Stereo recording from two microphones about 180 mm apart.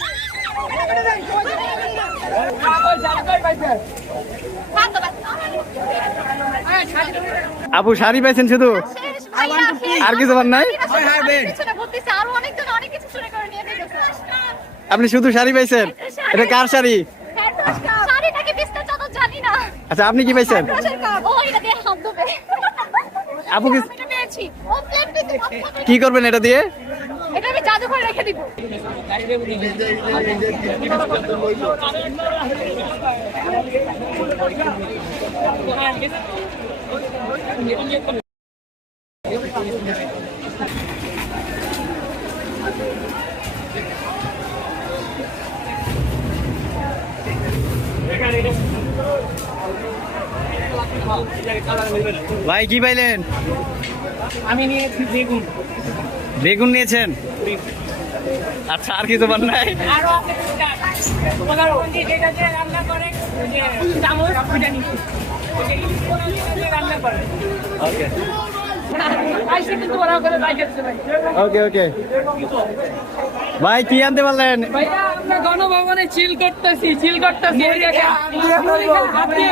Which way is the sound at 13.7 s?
65° left (ahead or behind).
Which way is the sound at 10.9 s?
60° left (ahead or behind).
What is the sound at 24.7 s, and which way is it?
Speech, 25° left (ahead or behind).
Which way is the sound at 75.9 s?
70° right (ahead or behind).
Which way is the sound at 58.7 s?
5° right (ahead or behind).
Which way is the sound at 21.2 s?
30° right (ahead or behind).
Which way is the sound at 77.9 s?
25° right (ahead or behind).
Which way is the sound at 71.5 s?
25° left (ahead or behind).